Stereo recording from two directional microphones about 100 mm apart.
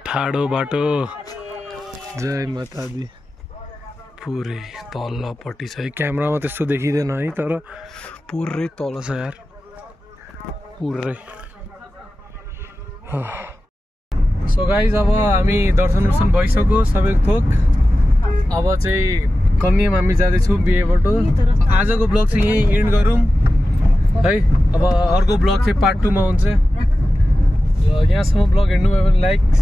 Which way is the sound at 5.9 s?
20° right (ahead or behind).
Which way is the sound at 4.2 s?
5° right (ahead or behind).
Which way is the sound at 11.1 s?
15° right (ahead or behind).